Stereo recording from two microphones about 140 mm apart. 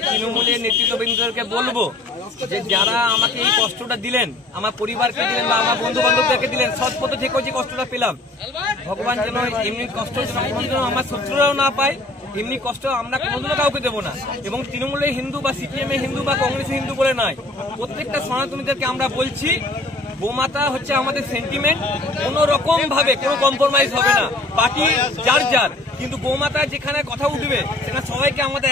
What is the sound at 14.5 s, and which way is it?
Speech, 15° right (ahead or behind).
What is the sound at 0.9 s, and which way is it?
Speech, 15° right (ahead or behind).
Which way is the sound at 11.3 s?
15° right (ahead or behind).